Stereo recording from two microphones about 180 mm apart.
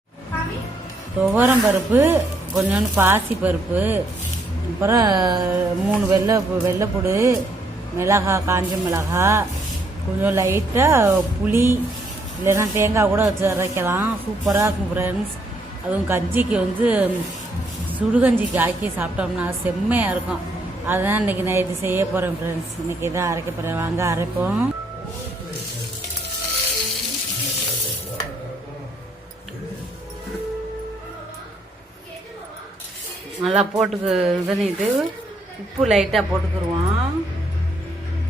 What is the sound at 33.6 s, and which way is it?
Speech, centre (ahead or behind).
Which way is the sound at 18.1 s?
10° right (ahead or behind).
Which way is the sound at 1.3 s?
10° right (ahead or behind).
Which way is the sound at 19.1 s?
10° right (ahead or behind).